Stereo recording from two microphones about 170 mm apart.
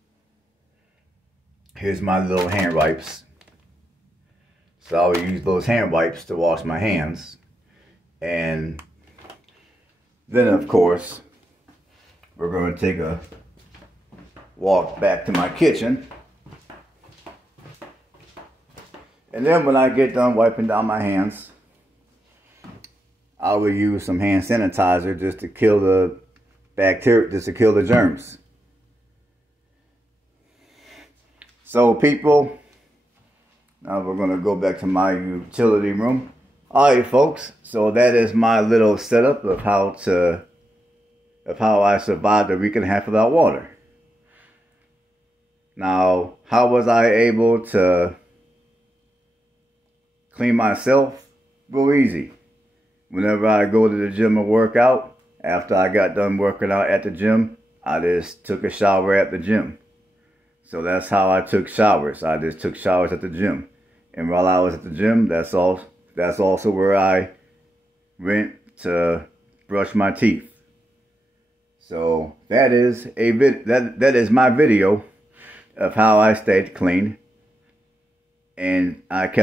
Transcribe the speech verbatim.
Here's my little hand wipes. So I will use those hand wipes to wash my hands. And then, of course, we're going to take a walk back to my kitchen. And then when I get done wiping down my hands, I will use some hand sanitizer just to kill the bacteria, just to kill the germs. So people, now we're going to go back to my utility room. Alright folks, so that is my little setup of how to, of how I survived a week and a half without water. Now, how was I able to clean myself? Real easy. Whenever I go to the gym and work out, after I got done working out at the gym, I just took a shower at the gym. So that's how I took showers. I just took showers at the gym. And while I was at the gym, that's all. That's also where I went to brush my teeth. So that is a vid that that is my video of how I stayed clean, and I kept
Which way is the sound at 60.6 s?
10° right (ahead or behind).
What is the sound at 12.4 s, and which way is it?
Speech, 5° right (ahead or behind).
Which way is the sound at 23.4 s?
15° right (ahead or behind).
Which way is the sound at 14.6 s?
5° right (ahead or behind).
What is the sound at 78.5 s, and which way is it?
A man's voice, 5° right (ahead or behind).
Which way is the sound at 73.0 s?
10° right (ahead or behind).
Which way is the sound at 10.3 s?
10° right (ahead or behind).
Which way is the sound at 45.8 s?
5° right (ahead or behind).